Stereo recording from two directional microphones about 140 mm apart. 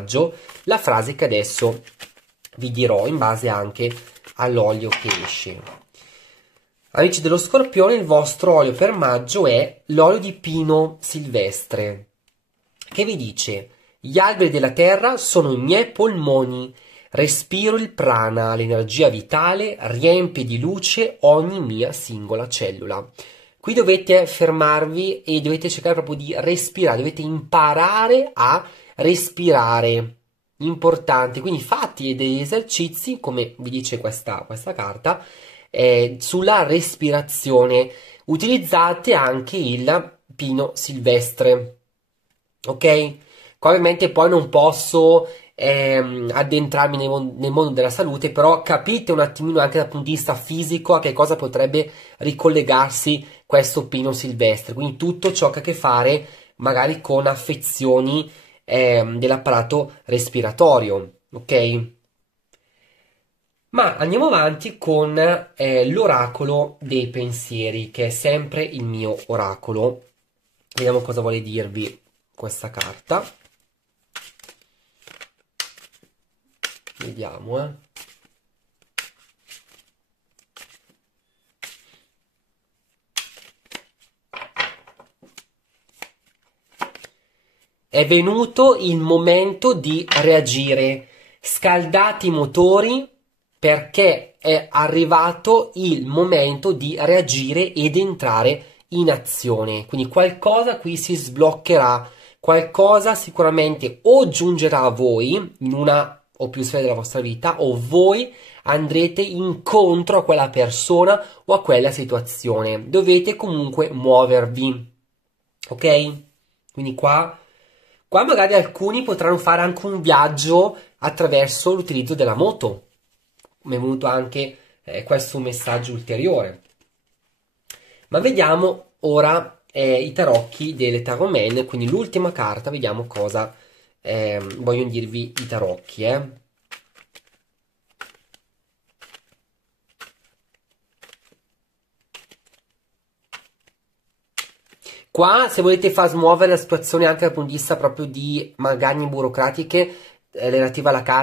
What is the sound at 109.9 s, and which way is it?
Speech, 65° right (ahead or behind).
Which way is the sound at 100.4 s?
65° right (ahead or behind).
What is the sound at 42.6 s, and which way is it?
Speech, 40° right (ahead or behind).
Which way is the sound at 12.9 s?
40° right (ahead or behind).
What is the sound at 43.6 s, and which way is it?
Speech, 25° right (ahead or behind).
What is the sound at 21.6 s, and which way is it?
Speech, 30° right (ahead or behind).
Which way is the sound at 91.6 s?
45° right (ahead or behind).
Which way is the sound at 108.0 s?
35° right (ahead or behind).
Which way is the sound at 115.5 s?
40° right (ahead or behind).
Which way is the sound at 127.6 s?
50° right (ahead or behind).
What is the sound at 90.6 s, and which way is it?
Speech, 60° right (ahead or behind).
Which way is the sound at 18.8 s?
45° right (ahead or behind).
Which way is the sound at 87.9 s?
30° right (ahead or behind).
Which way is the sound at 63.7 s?
45° right (ahead or behind).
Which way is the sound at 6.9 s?
25° right (ahead or behind).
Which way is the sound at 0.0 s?
35° right (ahead or behind).